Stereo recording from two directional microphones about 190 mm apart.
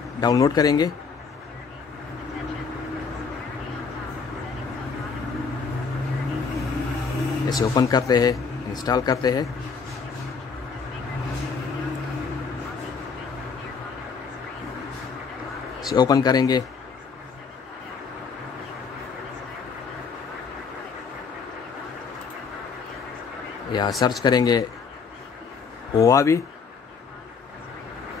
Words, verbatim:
Download करेंगे। ऐसे open करते हैं, इंस्टॉल करते हैं। इसे ओपन करेंगे। या सर्च करेंगे हुआवी।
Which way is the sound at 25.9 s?
15° left (ahead or behind).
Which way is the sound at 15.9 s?
20° left (ahead or behind).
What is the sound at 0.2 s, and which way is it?
Speech, 20° left (ahead or behind).